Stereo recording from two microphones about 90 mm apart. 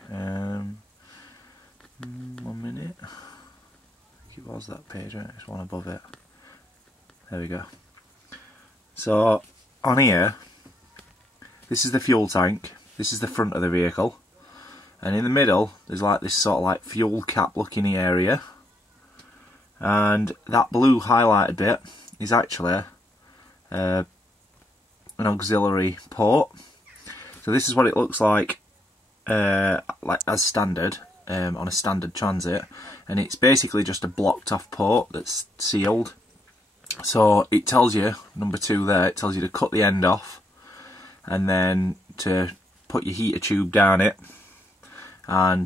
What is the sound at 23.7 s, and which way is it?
Speech, 35° left (ahead or behind).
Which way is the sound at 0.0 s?
35° left (ahead or behind).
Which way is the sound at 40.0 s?
35° left (ahead or behind).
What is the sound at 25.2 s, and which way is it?
Speech, 30° left (ahead or behind).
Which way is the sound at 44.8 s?
30° left (ahead or behind).